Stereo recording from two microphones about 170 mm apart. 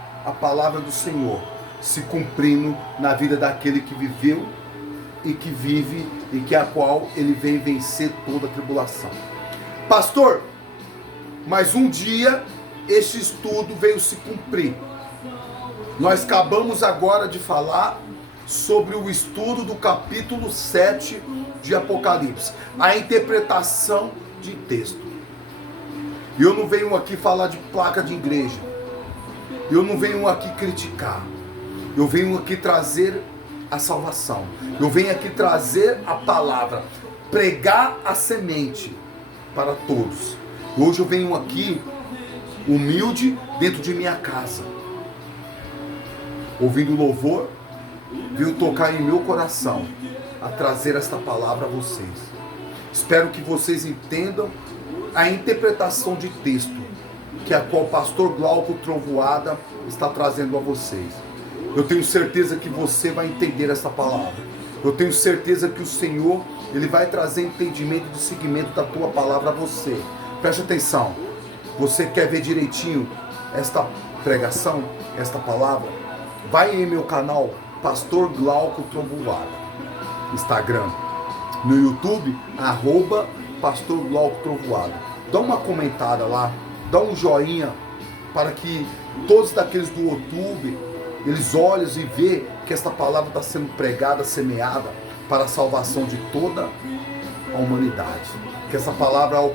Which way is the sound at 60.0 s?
20° right (ahead or behind).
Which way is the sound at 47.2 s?
20° right (ahead or behind).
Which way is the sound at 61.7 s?
20° right (ahead or behind).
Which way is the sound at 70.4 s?
25° right (ahead or behind).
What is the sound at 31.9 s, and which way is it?
A man's voice, 20° right (ahead or behind).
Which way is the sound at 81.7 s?
20° right (ahead or behind).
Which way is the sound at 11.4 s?
20° right (ahead or behind).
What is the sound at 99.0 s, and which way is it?
Speech, 20° right (ahead or behind).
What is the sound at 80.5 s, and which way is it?
Speech, 20° right (ahead or behind).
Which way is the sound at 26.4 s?
20° right (ahead or behind).